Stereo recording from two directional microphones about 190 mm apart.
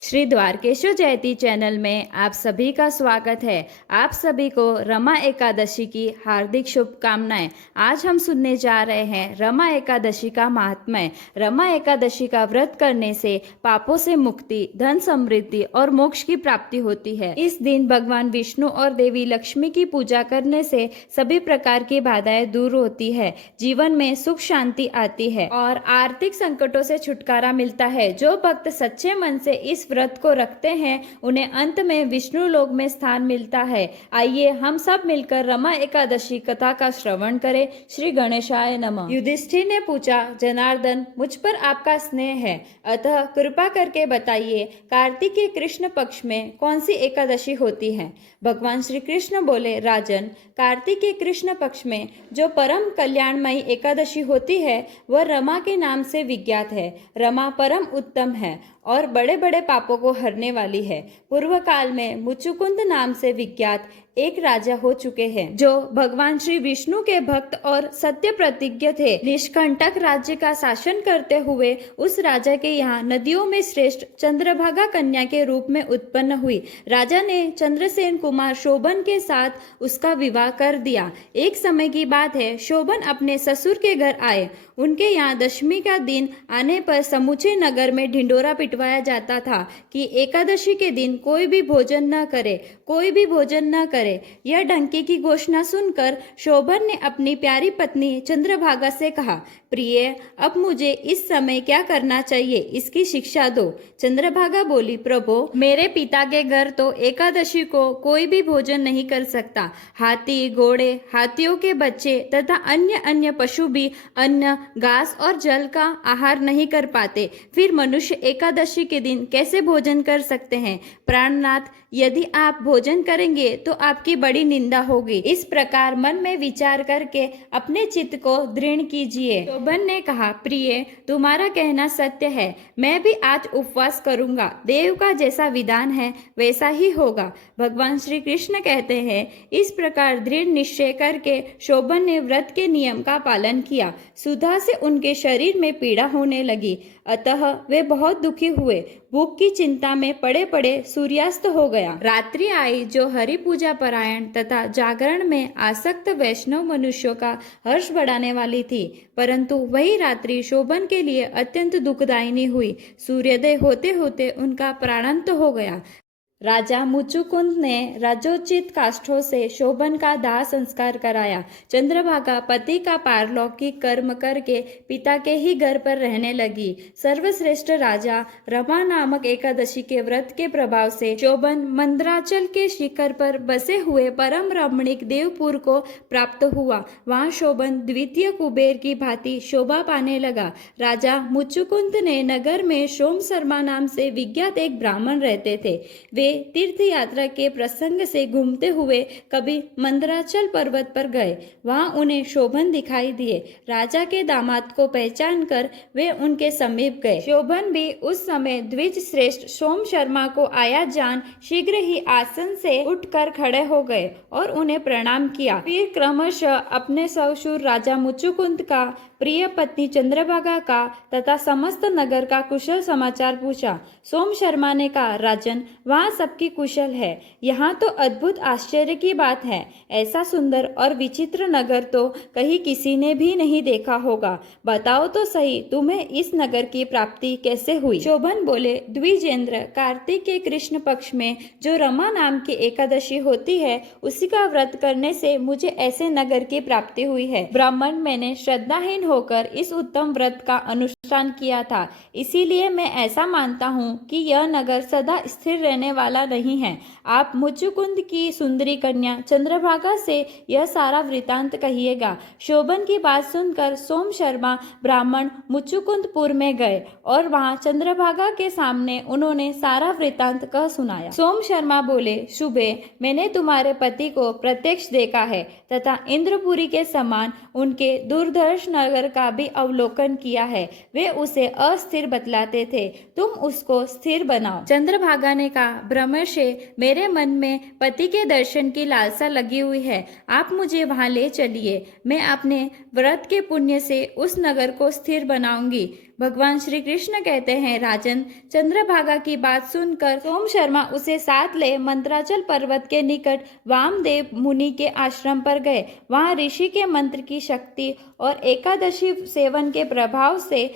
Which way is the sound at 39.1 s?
40° left (ahead or behind).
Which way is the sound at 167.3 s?
35° left (ahead or behind).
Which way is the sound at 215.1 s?
35° left (ahead or behind).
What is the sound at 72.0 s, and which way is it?
A woman's voice, 45° left (ahead or behind).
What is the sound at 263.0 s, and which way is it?
A woman's voice, 25° left (ahead or behind).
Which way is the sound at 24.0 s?
40° left (ahead or behind).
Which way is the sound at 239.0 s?
40° left (ahead or behind).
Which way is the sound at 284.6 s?
50° left (ahead or behind).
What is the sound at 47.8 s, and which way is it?
A woman's voice, 45° left (ahead or behind).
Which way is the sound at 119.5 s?
50° left (ahead or behind).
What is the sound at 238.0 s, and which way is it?
A woman's voice, 40° left (ahead or behind).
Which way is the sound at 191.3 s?
45° left (ahead or behind).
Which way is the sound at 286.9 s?
50° left (ahead or behind).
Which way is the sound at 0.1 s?
45° left (ahead or behind).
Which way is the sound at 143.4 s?
40° left (ahead or behind).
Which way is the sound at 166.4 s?
30° left (ahead or behind).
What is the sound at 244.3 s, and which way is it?
A woman's voice, 25° left (ahead or behind).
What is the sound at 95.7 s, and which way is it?
A woman's voice, 45° left (ahead or behind).